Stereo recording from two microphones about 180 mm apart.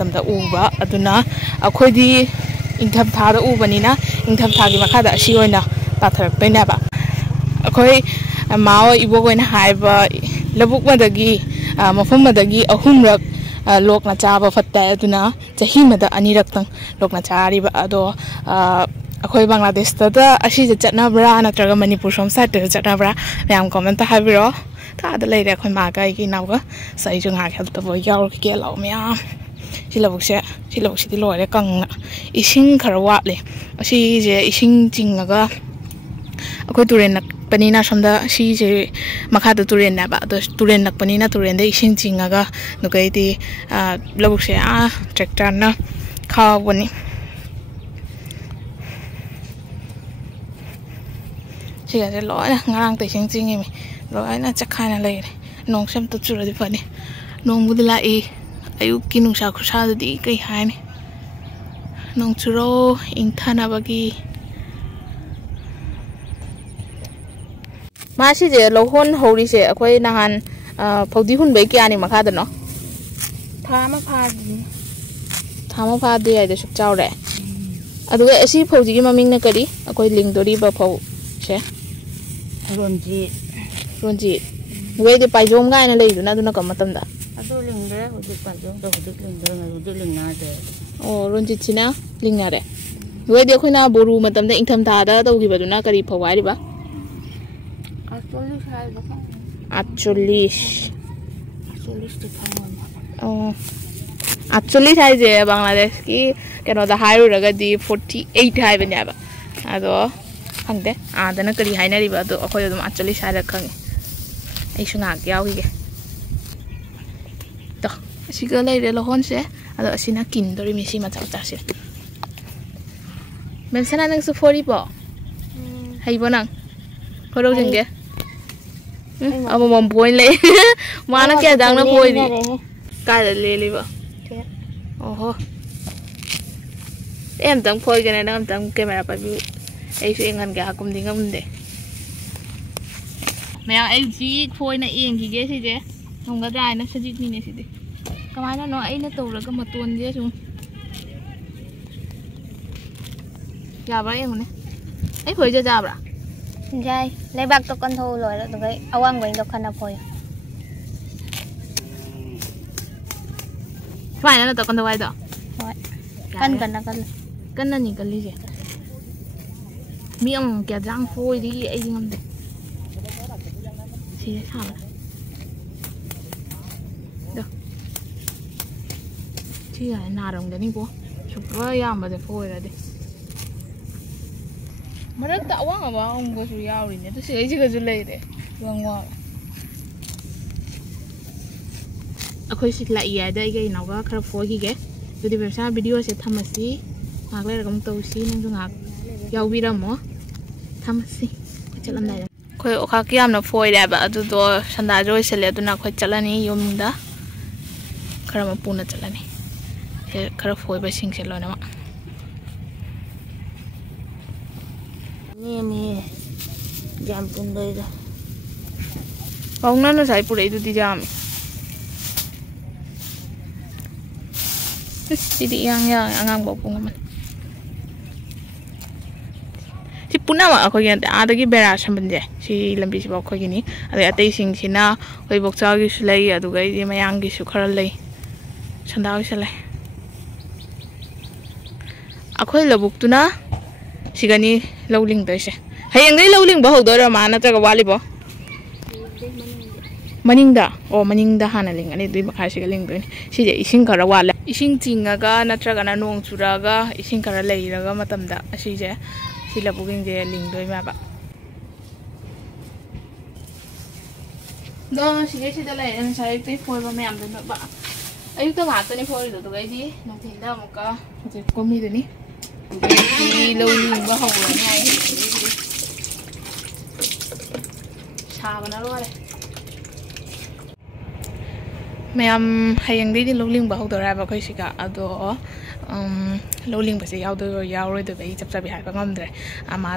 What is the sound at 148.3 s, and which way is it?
Speech, 10° right (ahead or behind).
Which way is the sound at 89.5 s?
70° right (ahead or behind).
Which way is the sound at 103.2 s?
10° left (ahead or behind).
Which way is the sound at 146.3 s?
5° right (ahead or behind).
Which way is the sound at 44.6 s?
Centre (ahead or behind).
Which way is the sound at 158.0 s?
20° right (ahead or behind).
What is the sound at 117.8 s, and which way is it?
Speech, centre (ahead or behind).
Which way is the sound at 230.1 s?
10° right (ahead or behind).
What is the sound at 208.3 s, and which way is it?
Speech, 5° left (ahead or behind).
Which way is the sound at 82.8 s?
65° right (ahead or behind).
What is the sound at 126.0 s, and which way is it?
Speech, 5° right (ahead or behind).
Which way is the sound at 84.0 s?
25° left (ahead or behind).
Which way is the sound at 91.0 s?
25° left (ahead or behind).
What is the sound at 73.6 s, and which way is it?
Speech, 55° right (ahead or behind).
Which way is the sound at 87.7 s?
70° right (ahead or behind).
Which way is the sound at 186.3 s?
50° left (ahead or behind).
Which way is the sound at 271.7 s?
45° left (ahead or behind).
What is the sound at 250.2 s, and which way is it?
A woman's voice, 10° left (ahead or behind).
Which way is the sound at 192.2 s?
10° left (ahead or behind).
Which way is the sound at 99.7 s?
15° left (ahead or behind).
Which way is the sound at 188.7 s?
40° left (ahead or behind).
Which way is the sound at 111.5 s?
5° right (ahead or behind).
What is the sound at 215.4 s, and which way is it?
Speech, 30° right (ahead or behind).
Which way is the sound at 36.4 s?
5° right (ahead or behind).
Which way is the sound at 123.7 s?
Centre (ahead or behind).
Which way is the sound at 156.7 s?
5° right (ahead or behind).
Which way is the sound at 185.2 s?
25° left (ahead or behind).